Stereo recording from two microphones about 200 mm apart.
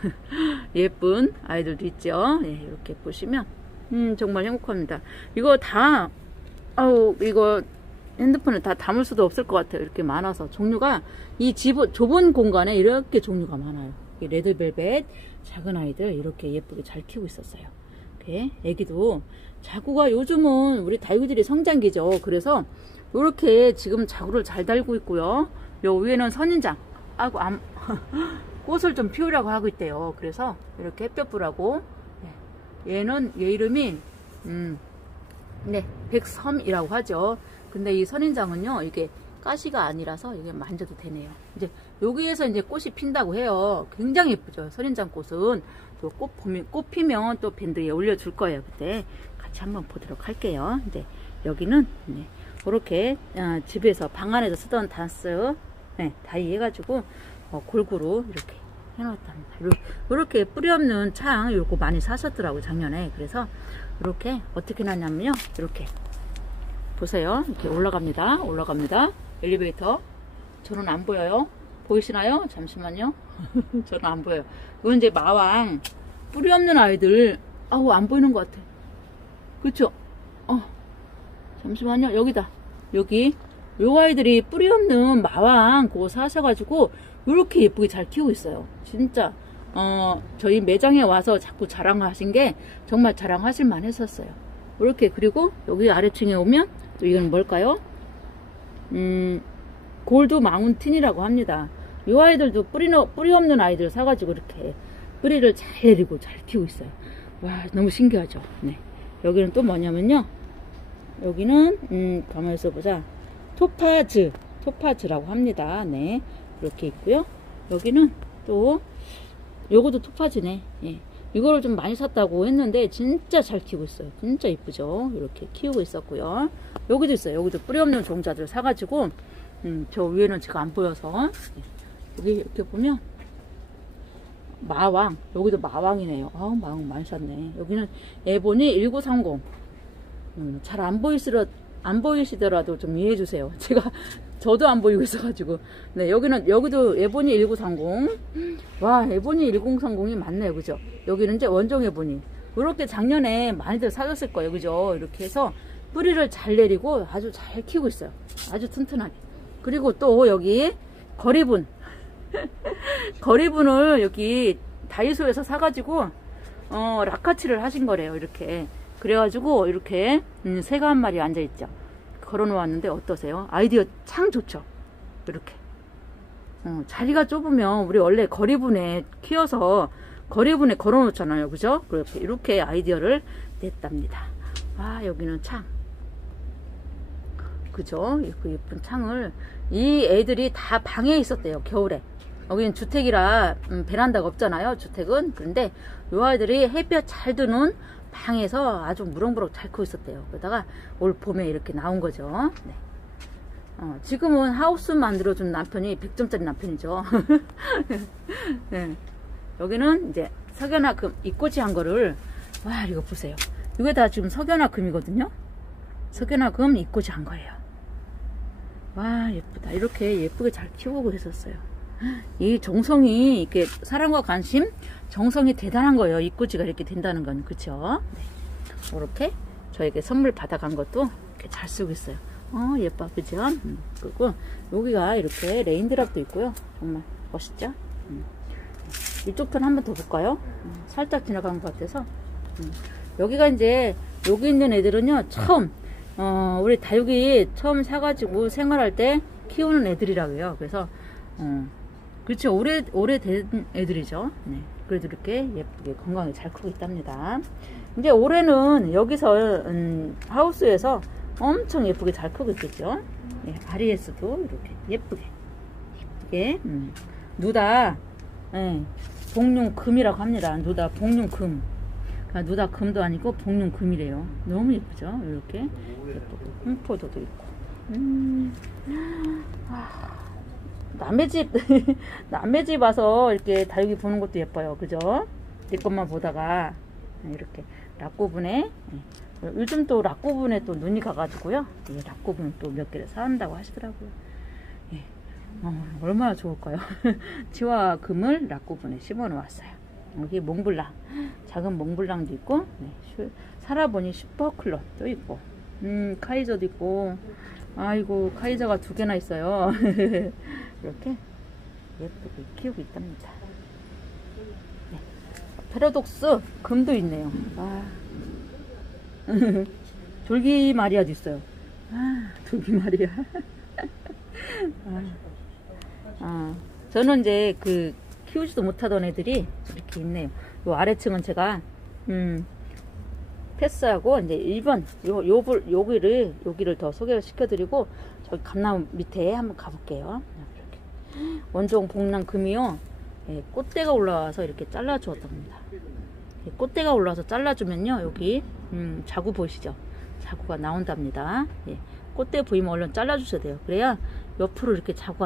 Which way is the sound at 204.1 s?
10° left (ahead or behind).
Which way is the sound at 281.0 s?
Centre (ahead or behind).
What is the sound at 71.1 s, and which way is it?
A woman's voice, 40° left (ahead or behind).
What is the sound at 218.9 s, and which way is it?
Speech, 5° left (ahead or behind).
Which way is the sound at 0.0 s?
Centre (ahead or behind).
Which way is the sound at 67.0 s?
10° left (ahead or behind).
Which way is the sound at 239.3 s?
10° left (ahead or behind).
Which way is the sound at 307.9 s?
5° right (ahead or behind).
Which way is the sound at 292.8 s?
Centre (ahead or behind).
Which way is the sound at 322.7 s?
5° right (ahead or behind).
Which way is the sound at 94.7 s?
45° left (ahead or behind).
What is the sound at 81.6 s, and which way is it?
Speech, 35° left (ahead or behind).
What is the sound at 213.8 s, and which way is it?
Speech, 5° right (ahead or behind).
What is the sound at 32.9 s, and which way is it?
Speech, 15° right (ahead or behind).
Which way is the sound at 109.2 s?
35° left (ahead or behind).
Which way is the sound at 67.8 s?
30° left (ahead or behind).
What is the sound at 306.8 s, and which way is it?
Speech, 5° right (ahead or behind).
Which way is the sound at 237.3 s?
15° left (ahead or behind).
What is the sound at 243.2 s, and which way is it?
Speech, 10° left (ahead or behind).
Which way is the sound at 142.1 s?
25° right (ahead or behind).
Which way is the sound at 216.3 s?
Centre (ahead or behind).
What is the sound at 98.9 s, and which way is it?
Speech, 35° left (ahead or behind).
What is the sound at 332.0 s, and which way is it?
Speech, 5° left (ahead or behind).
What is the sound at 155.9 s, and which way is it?
Speech, 15° right (ahead or behind).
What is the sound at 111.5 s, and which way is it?
Speech, 30° left (ahead or behind).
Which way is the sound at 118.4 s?
35° left (ahead or behind).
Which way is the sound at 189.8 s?
5° right (ahead or behind).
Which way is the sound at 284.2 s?
Centre (ahead or behind).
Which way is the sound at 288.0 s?
Centre (ahead or behind).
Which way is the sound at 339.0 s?
15° left (ahead or behind).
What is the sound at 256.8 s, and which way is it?
Speech, 5° left (ahead or behind).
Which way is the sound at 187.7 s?
5° right (ahead or behind).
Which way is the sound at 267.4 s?
15° left (ahead or behind).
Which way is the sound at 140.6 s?
25° right (ahead or behind).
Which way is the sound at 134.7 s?
35° right (ahead or behind).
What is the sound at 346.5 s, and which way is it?
Speech, centre (ahead or behind).